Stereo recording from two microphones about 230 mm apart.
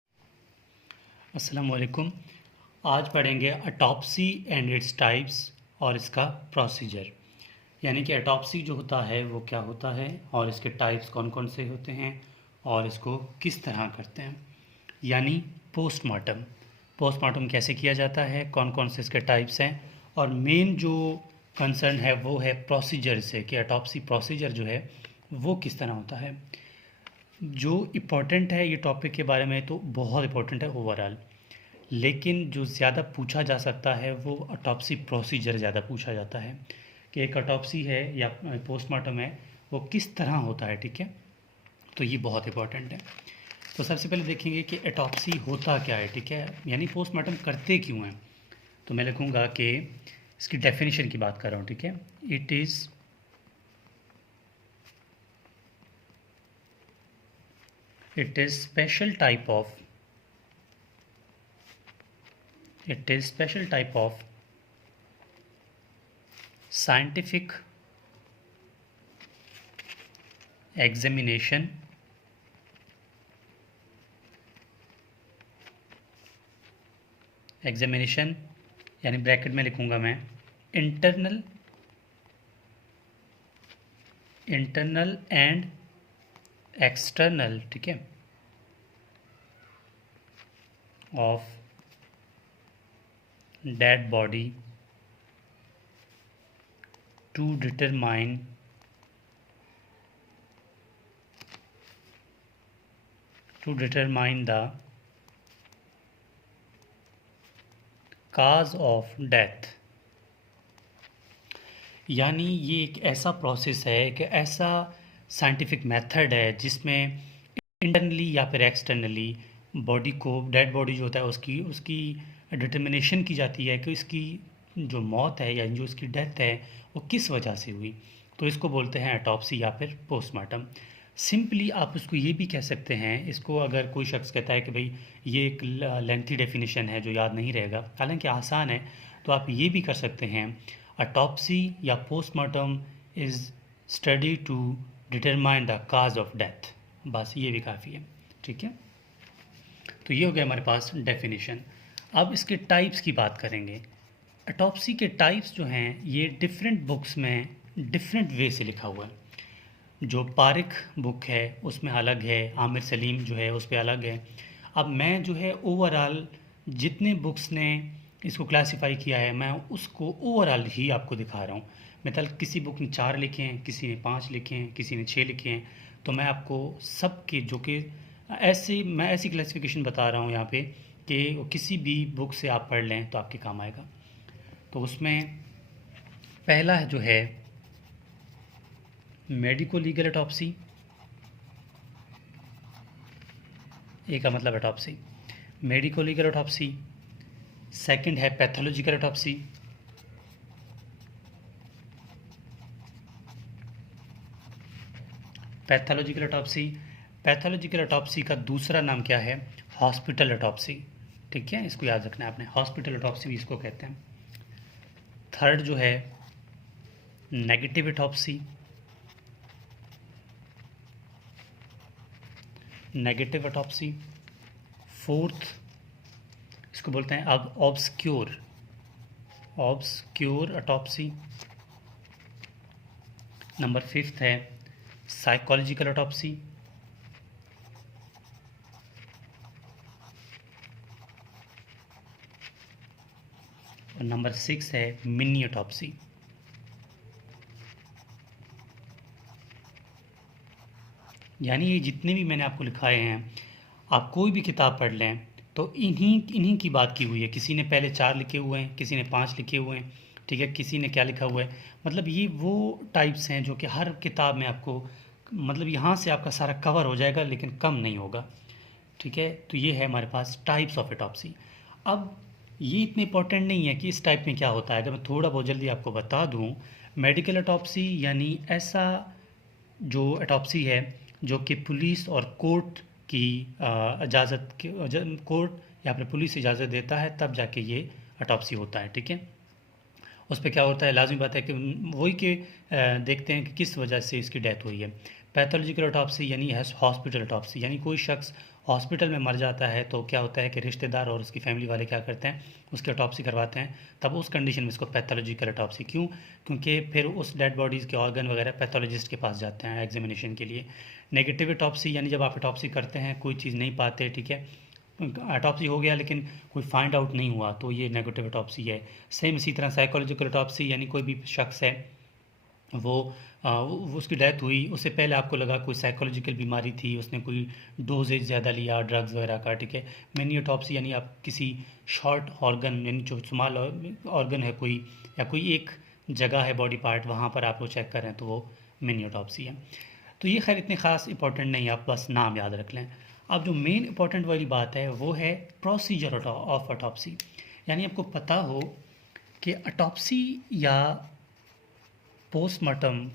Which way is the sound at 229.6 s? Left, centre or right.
Left.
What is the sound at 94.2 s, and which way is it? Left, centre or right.
Speech, left.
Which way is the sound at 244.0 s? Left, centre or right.
Left.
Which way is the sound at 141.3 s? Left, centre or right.
Left.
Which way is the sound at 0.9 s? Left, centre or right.
Left.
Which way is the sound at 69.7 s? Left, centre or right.
Left.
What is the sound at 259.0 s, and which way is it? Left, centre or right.
Speech, left.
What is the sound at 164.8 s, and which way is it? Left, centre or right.
Speech, left.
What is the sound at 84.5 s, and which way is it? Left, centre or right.
Speech, left.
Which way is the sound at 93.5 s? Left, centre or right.
Left.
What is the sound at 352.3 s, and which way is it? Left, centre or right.
Speech, left.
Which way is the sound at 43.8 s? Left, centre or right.
Left.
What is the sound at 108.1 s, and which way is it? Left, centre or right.
Speech, left.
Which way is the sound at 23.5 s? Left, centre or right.
Left.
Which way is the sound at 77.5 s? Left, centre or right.
Left.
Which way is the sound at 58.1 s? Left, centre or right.
Left.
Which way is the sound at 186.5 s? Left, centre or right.
Left.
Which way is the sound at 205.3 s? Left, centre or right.
Left.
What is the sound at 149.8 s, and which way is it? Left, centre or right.
A man's voice, left.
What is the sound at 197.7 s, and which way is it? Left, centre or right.
Speech, left.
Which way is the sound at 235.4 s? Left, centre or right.
Left.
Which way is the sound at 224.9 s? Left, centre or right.
Left.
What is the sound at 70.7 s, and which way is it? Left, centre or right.
Speech, left.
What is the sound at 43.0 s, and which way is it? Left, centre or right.
Speech, centre.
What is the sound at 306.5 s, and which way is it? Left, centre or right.
A man's voice, left.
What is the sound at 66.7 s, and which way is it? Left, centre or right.
Speech, left.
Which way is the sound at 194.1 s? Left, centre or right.
Left.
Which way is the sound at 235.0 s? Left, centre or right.
Left.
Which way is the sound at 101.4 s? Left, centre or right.
Centre.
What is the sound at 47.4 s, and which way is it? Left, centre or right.
Speech, left.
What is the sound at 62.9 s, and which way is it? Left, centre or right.
Speech, left.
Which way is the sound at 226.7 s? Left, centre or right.
Left.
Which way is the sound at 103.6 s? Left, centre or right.
Left.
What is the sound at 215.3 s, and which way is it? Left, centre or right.
Speech, left.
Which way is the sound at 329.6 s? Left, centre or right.
Left.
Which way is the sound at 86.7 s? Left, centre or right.
Left.